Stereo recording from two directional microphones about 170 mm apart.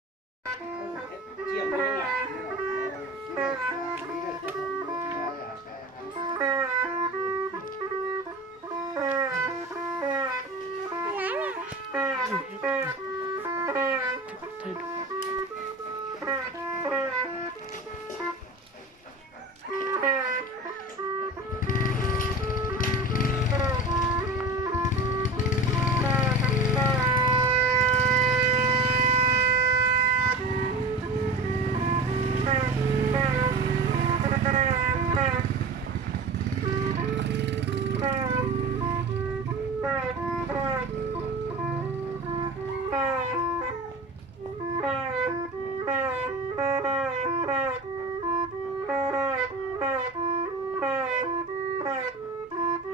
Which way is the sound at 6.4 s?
25° right (ahead or behind).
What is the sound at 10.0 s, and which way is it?
Music, 25° right (ahead or behind).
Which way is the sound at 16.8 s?
15° right (ahead or behind).